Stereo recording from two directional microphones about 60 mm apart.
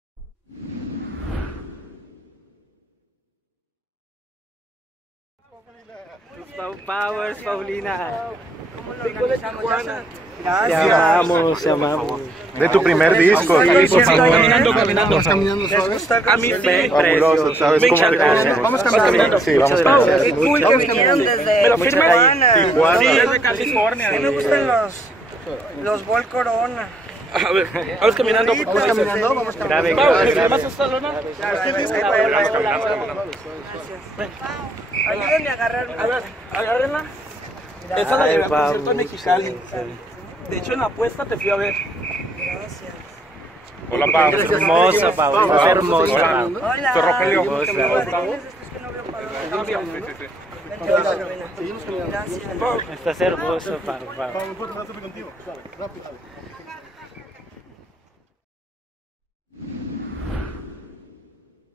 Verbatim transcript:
Powers, Paulina. Llamamos, llamamos. De tu primer disco. Sí, por favor. Caminando, caminando. Vamos caminando suaves. A mí fabuloso, ¿sabes cómo te conoces? Vamos caminando. Sí, vamos caminando. Qué cool que vinieron desde Tijuana. Tijuana. Sí, desde California. A mí me gustan los los Bol Corona. A ver, vamos caminando. Vamos caminando, vamos caminando. Vamos, ¿más hasta Lona? Vamos caminando. Ayúdenme a agarrarla. A ver, agárrenla. Esa es la de concierto en Mexicali. De hecho, en la apuesta te fui a ver. Gracias. Hola, Pau. Hermosa, Pau. Es hermosa. Hola. Soy Rogelio. Gracias. Estás hermoso, Pau. Pau, ¿puedo tomar un contigo? Rápido.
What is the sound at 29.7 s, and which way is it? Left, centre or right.
Speech, centre.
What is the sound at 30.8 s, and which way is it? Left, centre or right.
Speech, centre.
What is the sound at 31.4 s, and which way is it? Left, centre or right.
Speech, centre.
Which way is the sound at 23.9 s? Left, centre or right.
Left.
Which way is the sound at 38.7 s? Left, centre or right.
Left.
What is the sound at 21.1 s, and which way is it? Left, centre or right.
A man's voice, left.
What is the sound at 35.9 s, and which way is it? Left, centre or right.
Speech, right.